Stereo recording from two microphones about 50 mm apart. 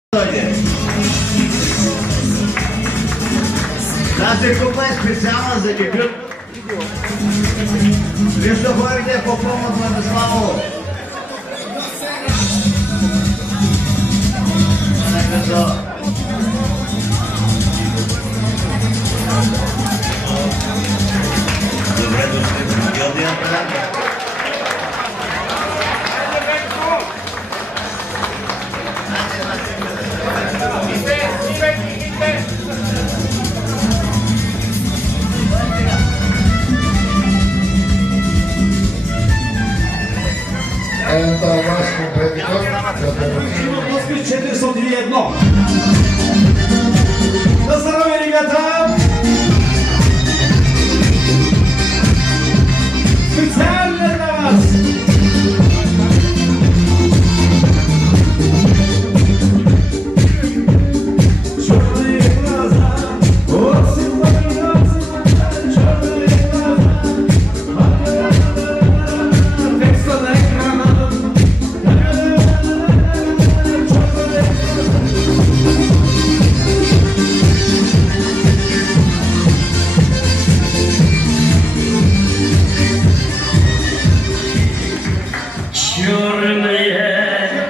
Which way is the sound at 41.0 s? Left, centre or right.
Left.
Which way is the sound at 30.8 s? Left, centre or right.
Centre.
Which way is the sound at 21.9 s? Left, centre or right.
Left.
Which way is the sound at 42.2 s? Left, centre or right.
Centre.